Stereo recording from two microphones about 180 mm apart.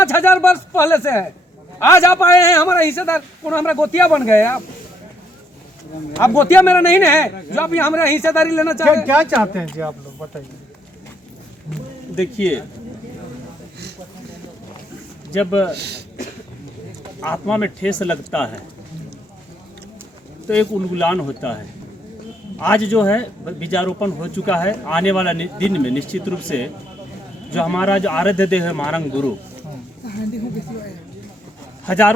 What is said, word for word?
पाँच हजार वर्ष पहले से है। आज आप आए हैं हमारा हिस्सेदार कौन हमारा गोतिया बन गए आप आप गोतिया मेरा नहीं है जो आप हमारा हिस्सेदारी लेना चाहते हैं। क्या चाहते हैं जी आप लोग बताइए। देखिए, जब आत्मा में ठेस लगता है तो एक उलगुलान होता है। आज जो है बीजारोपण हो चुका है। आने वाला दिन में निश्चित रूप से जो हमारा जो आराध्य देव है महारंग गुरु हजारों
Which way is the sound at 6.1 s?
15° left (ahead or behind).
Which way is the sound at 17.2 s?
10° left (ahead or behind).